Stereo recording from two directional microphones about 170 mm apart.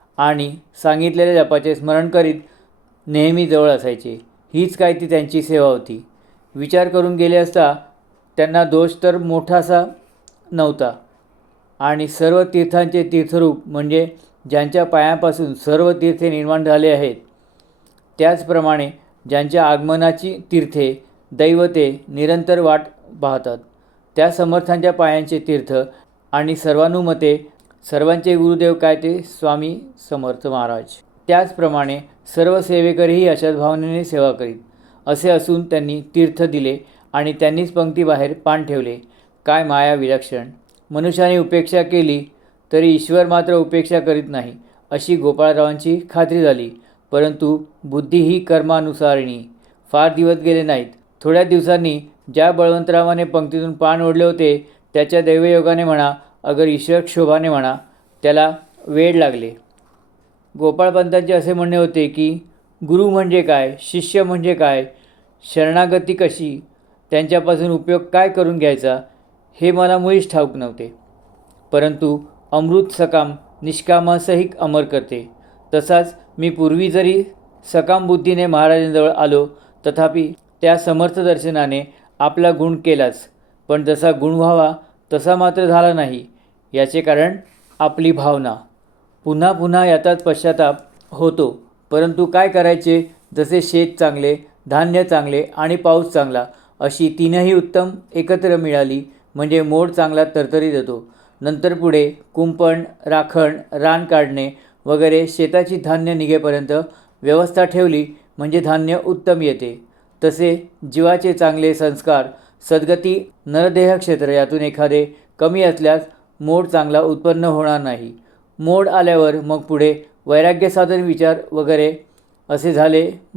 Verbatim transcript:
आणि सांगितलेल्या जपाचे स्मरण करीत नेहमी जवळ असायचे. हीच काय ती त्यांची सेवा होती. विचार करून गेले असता त्यांना दोष तर मोठासा नव्हता. आणि सर्व तीर्थांचे तीर्थरूप म्हणजे ज्यांच्या पायापासून सर्व तीर्थे निर्माण झाले आहेत, त्याचप्रमाणे ज्यांच्या आगमनाची तीर्थे दैवते निरंतर वाट पाहतात, त्या समर्थांच्या पायांचे तीर्थ आणि सर्वानुमते सर्वांचे गुरुदेव काय ते स्वामी समर्थ महाराज. त्याचप्रमाणे सर्व सेवेकरीही अशाच भावनेने सेवा करीत. असे असून त्यांनी तीर्थ दिले आणि त्यांनीच पंक्तीबाहेर पान ठेवले. काय माया विलक्षण. मनुष्याने उपेक्षा केली तरी ईश्वर मात्र उपेक्षा करीत नाही अशी गोपाळरावांची खात्री झाली. परंतु बुद्धी ही कर्मानुसारिणी. फार दिवस गेले नाहीत. थोड्या दिवसांनी ज्या बळवंतरावाने पंक्तीतून पान ओढले होते त्याच्या दैवयोगाने म्हणा अगर ईश्वर क्षोभाने म्हणा त्याला वेड लागले. गोपाळपंतांचे असे म्हणणे होते की गुरु म्हणजे काय, शिष्य म्हणजे काय, शरणागती कशी, त्यांच्यापासून उपयोग काय करून घ्यायचा हे मला मुळीच ठाऊक नव्हते. परंतु अमृत सकाम निष्कामासही अमर करते. तसाच मी पूर्वी जरी सकाम बुद्धीने महाराजांजवळ आलो तथापि त्या समर्थ दर्शनाने आपला गुण केलाच, पण जसा गुण व्हावा तसा मात्र झाला नाही. याचे कारण आपली भावना. पुन्हा पुन्हा याचाच पश्चाताप होतो. परंतु काय करायचे. जसे शेत चांगले, धान्य चांगले आणि पाऊस चांगला अशी तीनही उत्तम एकत्र मिळाली म्हणजे मोड चांगला तरतरीत येतो. नंतर पुढे कुंपण, राखण, रान काढणे वगैरे शेताची धान्य निघेपर्यंत व्यवस्था ठेवली म्हणजे धान्य उत्तम येते. तसे जीवाचे चांगले संस्कार, सद्गती, नरदेह क्षेत्र यातून एखादे कमी असल्यास मोड चांगला उत्पन्न होणार नाही. मोड आल्यावर मग पुढे वैराग्य साधन विचार वगैरे असे झाले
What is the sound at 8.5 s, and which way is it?
Speech, 20° right (ahead or behind).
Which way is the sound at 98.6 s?
10° left (ahead or behind).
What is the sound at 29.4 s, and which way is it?
Speech, 20° right (ahead or behind).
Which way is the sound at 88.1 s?
25° right (ahead or behind).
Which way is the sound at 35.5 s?
20° right (ahead or behind).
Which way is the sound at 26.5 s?
20° right (ahead or behind).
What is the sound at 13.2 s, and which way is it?
Speech, 20° right (ahead or behind).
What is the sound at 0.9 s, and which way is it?
Speech, 20° right (ahead or behind).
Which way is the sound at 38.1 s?
5° left (ahead or behind).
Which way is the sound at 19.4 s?
20° right (ahead or behind).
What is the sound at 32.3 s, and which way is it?
Speech, 20° right (ahead or behind).